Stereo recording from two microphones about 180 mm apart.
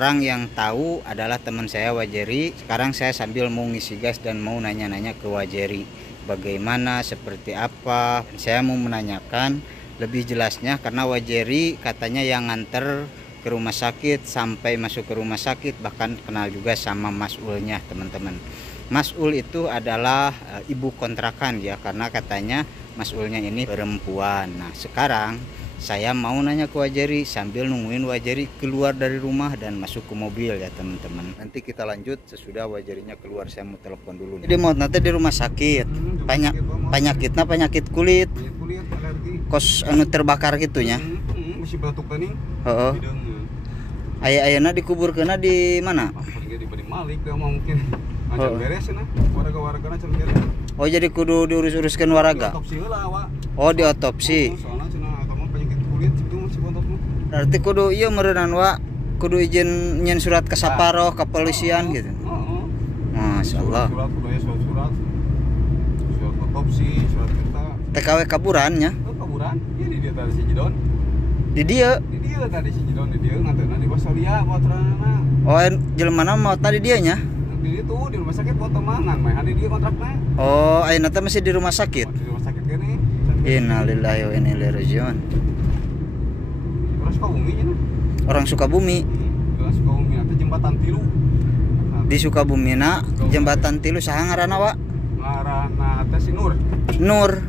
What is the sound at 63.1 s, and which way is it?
Vehicle, 15° right (ahead or behind).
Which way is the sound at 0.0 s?
5° right (ahead or behind).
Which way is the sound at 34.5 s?
20° right (ahead or behind).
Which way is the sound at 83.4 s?
15° right (ahead or behind).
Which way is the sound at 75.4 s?
15° right (ahead or behind).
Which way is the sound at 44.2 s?
20° right (ahead or behind).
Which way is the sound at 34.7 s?
10° right (ahead or behind).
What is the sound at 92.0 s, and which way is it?
Speech, 15° right (ahead or behind).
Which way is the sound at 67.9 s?
20° right (ahead or behind).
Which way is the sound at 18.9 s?
5° right (ahead or behind).